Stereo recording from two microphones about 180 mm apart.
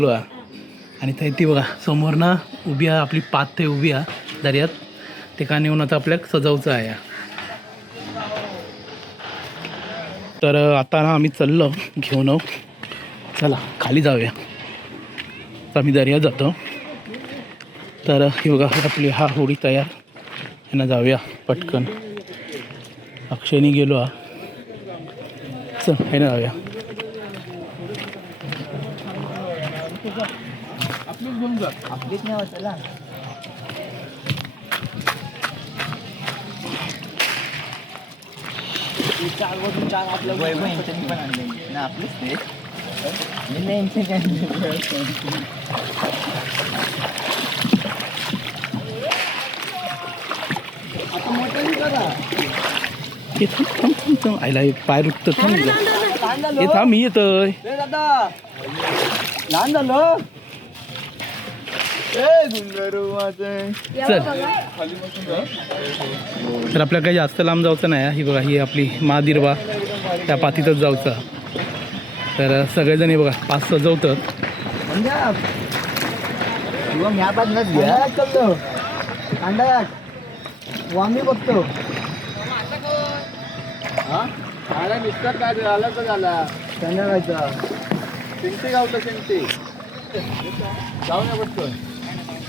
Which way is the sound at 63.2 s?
Centre (ahead or behind).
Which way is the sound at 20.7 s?
10° left (ahead or behind).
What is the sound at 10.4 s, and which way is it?
Speech, centre (ahead or behind).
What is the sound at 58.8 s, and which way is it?
Splash, 5° left (ahead or behind).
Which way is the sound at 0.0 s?
Centre (ahead or behind).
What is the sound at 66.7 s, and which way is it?
Speech, 5° right (ahead or behind).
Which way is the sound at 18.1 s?
5° left (ahead or behind).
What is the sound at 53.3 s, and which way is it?
Speech, 10° left (ahead or behind).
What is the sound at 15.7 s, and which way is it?
Speech, 5° left (ahead or behind).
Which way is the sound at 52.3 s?
10° left (ahead or behind).